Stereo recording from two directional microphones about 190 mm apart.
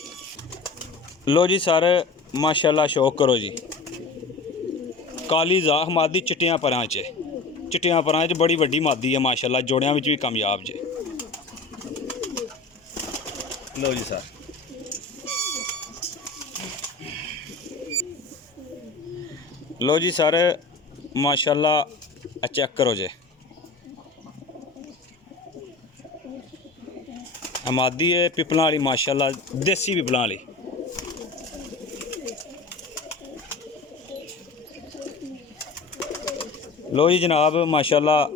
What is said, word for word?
लो जी sir माशाल्लाह शौक करो जी। काली जाख मादी चिट्टियां परां च चिट्टियां परां च बड़ी वड्डी मादी है माशाल्लाह, जोड़ियां विच भी कामयाब जे। लो जी सर लो जी सर माशाल्लाह चेक करो जे। मादी है पिपलां वाली माशाल्लाह, देसी पिपलां वाली। लो जी जनाब माशाल्लाह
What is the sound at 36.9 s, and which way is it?
Speech, 30° left (ahead or behind).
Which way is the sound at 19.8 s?
20° left (ahead or behind).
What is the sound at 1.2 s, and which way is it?
Speech, 25° left (ahead or behind).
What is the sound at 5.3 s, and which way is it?
Speech, 30° left (ahead or behind).